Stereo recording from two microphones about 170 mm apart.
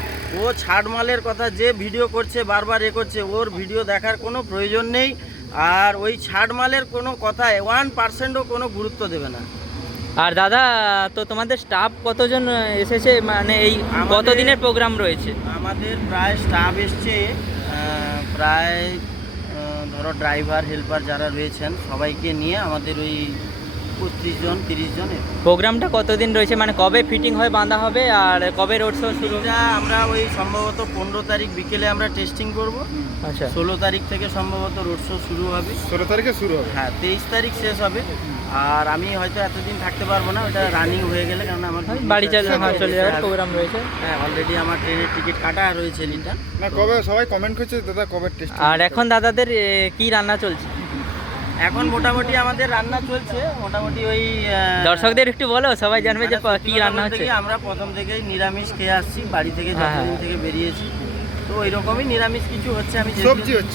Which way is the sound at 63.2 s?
60° right (ahead or behind).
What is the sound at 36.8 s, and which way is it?
Speech, 20° left (ahead or behind).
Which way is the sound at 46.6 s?
60° right (ahead or behind).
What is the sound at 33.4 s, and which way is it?
Speech, 20° left (ahead or behind).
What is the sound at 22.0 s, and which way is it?
Speech, 15° left (ahead or behind).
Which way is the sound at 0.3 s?
15° left (ahead or behind).